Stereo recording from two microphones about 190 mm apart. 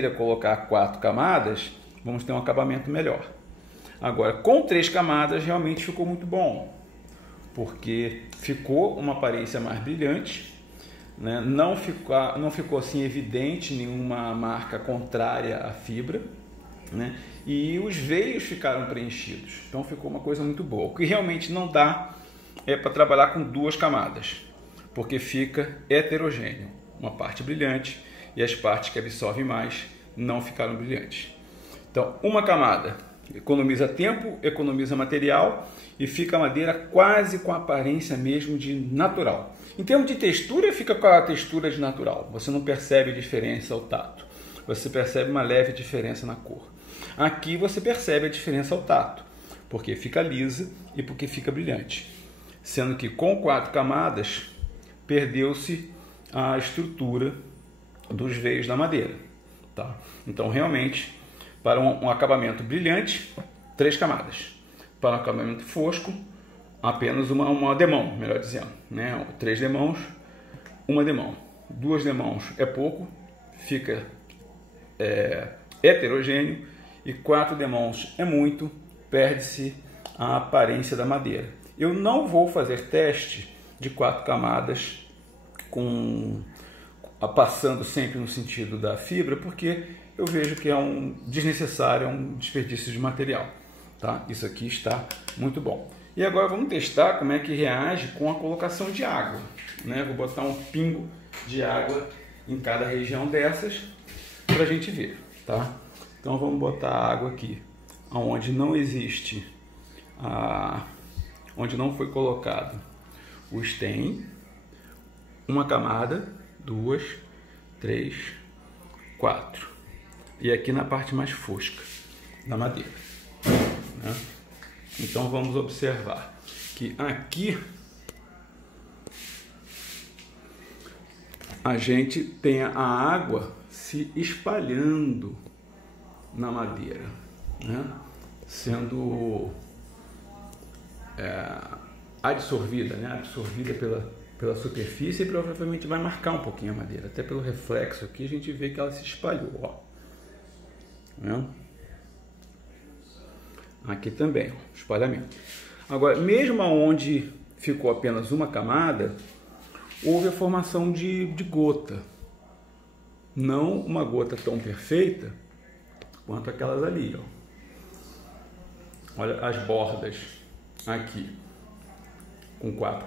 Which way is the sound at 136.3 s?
5° right (ahead or behind).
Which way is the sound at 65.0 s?
5° right (ahead or behind).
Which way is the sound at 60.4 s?
10° right (ahead or behind).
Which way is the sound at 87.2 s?
10° right (ahead or behind).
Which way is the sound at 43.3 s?
5° right (ahead or behind).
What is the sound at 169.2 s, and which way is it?
A man's voice, 10° right (ahead or behind).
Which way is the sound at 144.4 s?
10° right (ahead or behind).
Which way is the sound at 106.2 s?
20° right (ahead or behind).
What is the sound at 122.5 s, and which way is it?
Speech, 15° left (ahead or behind).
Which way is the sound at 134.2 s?
5° right (ahead or behind).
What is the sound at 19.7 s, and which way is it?
Speech, 15° right (ahead or behind).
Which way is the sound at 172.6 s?
10° right (ahead or behind).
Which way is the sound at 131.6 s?
5° left (ahead or behind).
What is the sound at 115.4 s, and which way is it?
Speech, 5° right (ahead or behind).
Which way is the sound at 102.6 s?
10° left (ahead or behind).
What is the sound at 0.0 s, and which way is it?
Speech, 5° right (ahead or behind).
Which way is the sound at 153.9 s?
5° right (ahead or behind).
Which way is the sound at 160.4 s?
5° right (ahead or behind).